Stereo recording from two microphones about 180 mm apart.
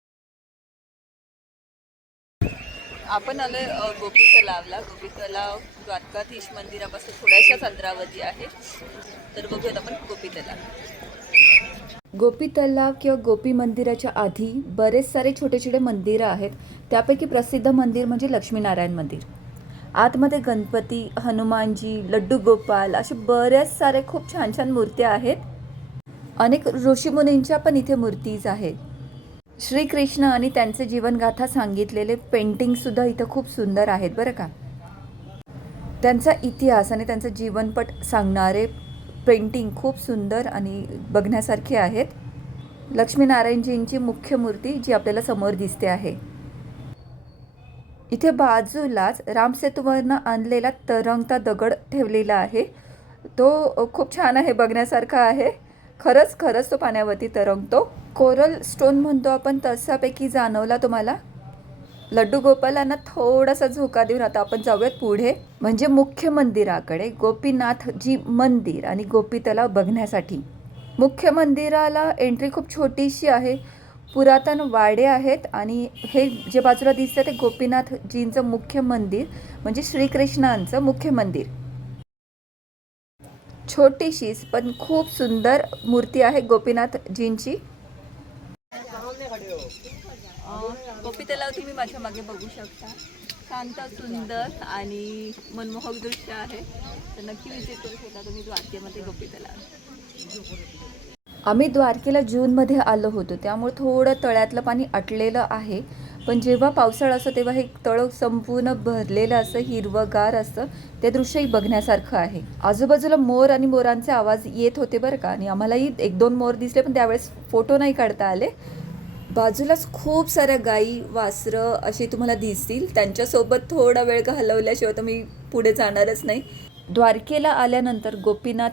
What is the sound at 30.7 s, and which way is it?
A woman's voice, 15° right (ahead or behind).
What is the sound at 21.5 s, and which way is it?
A woman's voice, 15° right (ahead or behind).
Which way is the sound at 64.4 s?
15° right (ahead or behind).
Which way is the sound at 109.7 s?
20° right (ahead or behind).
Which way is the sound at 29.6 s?
5° left (ahead or behind).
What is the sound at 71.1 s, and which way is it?
A woman's voice, 10° right (ahead or behind).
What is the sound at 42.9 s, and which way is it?
A woman's voice, 15° right (ahead or behind).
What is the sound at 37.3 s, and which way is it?
A woman's voice, 15° right (ahead or behind).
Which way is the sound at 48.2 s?
15° right (ahead or behind).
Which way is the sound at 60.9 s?
5° left (ahead or behind).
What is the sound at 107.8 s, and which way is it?
Speech, 15° right (ahead or behind).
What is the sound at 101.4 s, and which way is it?
A woman's voice, 20° right (ahead or behind).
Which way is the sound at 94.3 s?
Centre (ahead or behind).